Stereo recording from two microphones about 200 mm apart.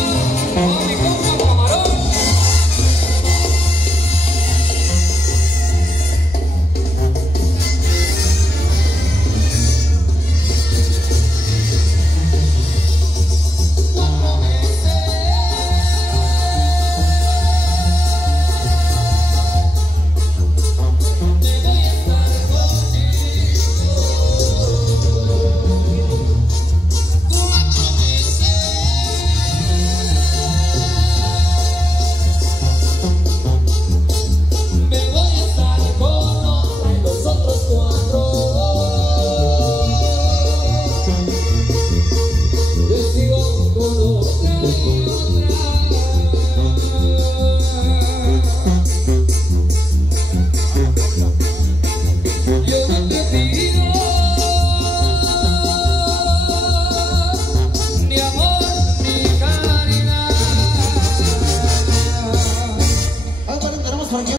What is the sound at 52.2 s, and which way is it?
Music, 60° right (ahead or behind).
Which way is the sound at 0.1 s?
40° left (ahead or behind).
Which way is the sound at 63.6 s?
25° right (ahead or behind).